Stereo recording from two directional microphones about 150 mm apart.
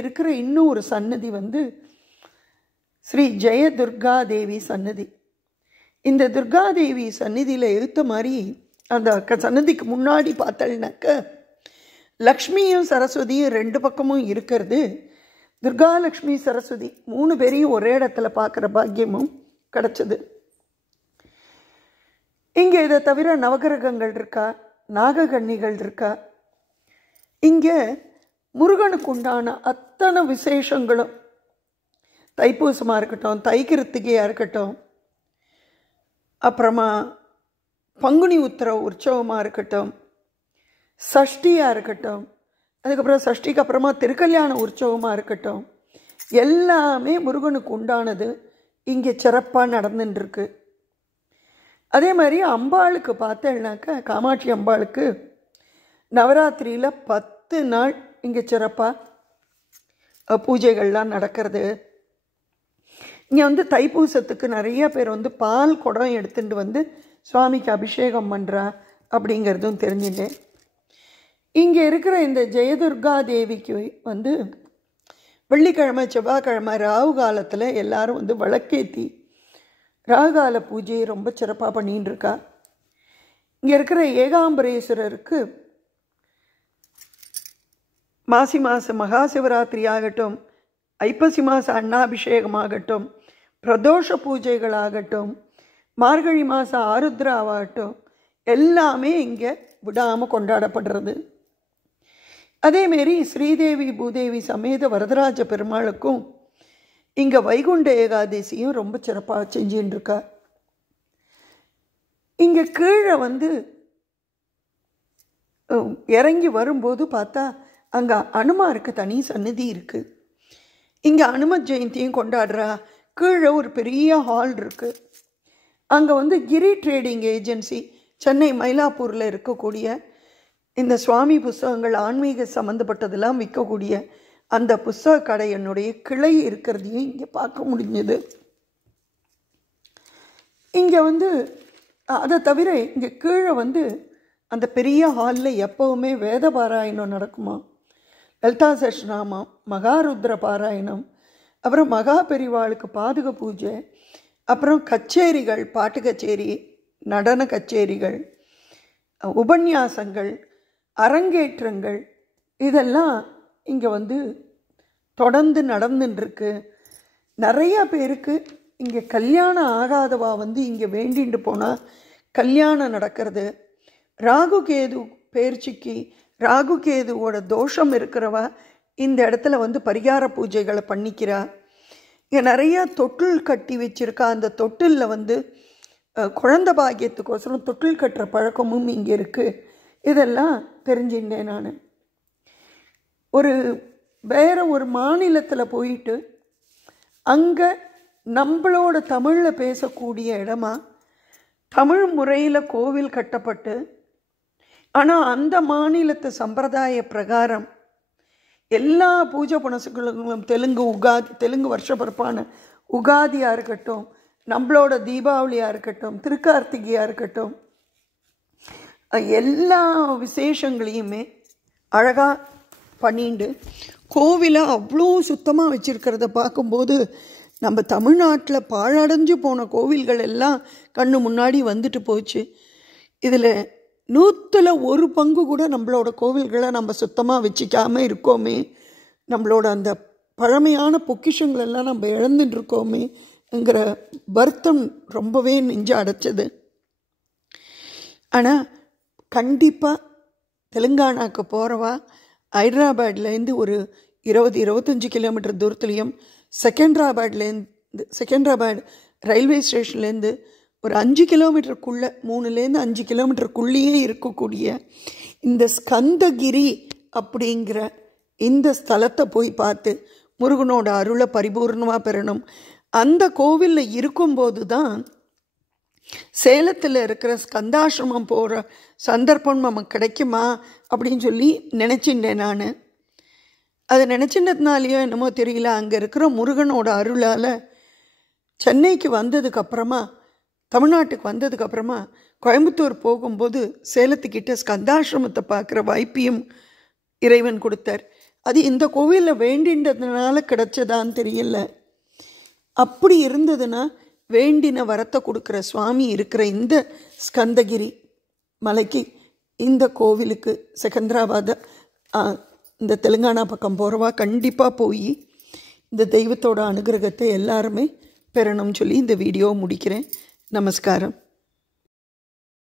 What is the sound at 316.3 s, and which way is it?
A woman's voice, 30° right (ahead or behind).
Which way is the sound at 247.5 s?
10° right (ahead or behind).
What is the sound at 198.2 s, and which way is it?
Speech, 10° right (ahead or behind).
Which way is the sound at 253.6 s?
10° right (ahead or behind).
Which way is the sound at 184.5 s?
Centre (ahead or behind).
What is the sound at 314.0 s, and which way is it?
Speech, 5° right (ahead or behind).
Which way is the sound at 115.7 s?
5° right (ahead or behind).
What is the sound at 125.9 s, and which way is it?
Speech, 10° right (ahead or behind).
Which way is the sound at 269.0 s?
35° right (ahead or behind).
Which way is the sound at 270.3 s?
5° right (ahead or behind).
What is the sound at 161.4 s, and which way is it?
A woman's voice, 10° right (ahead or behind).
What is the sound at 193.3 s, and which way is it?
Speech, 10° right (ahead or behind).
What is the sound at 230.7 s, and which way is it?
A woman's voice, 15° right (ahead or behind).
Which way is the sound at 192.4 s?
10° right (ahead or behind).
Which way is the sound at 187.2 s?
15° right (ahead or behind).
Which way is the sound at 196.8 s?
10° right (ahead or behind).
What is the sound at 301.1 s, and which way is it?
A woman's voice, 20° right (ahead or behind).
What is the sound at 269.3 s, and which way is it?
Speech, 20° right (ahead or behind).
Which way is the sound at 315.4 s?
25° right (ahead or behind).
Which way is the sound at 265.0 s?
30° right (ahead or behind).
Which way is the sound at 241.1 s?
30° right (ahead or behind).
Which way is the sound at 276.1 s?
10° right (ahead or behind).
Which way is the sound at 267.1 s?
25° right (ahead or behind).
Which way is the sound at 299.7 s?
10° right (ahead or behind).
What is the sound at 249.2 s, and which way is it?
Speech, 20° right (ahead or behind).